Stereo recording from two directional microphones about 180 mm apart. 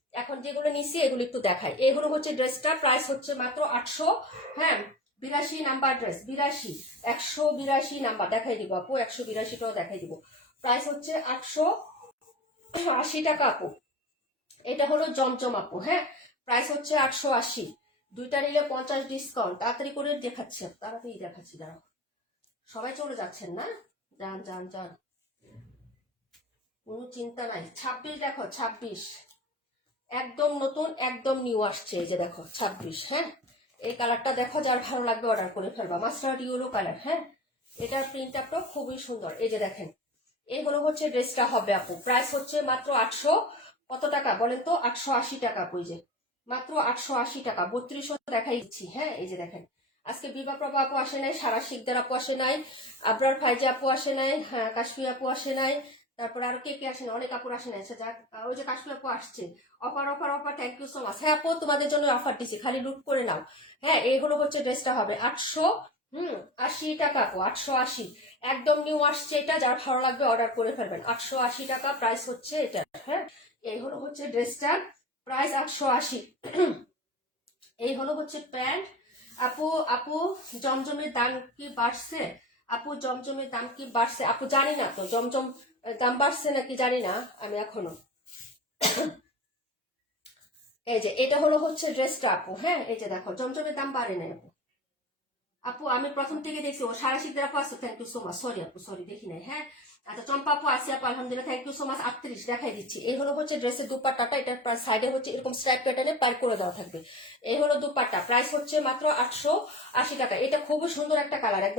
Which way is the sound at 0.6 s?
35° left (ahead or behind).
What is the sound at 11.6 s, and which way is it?
A woman's voice, 40° left (ahead or behind).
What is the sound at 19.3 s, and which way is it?
A woman's voice, 25° left (ahead or behind).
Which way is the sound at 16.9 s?
25° left (ahead or behind).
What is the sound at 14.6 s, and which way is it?
A woman's voice, 30° left (ahead or behind).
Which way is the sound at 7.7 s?
25° left (ahead or behind).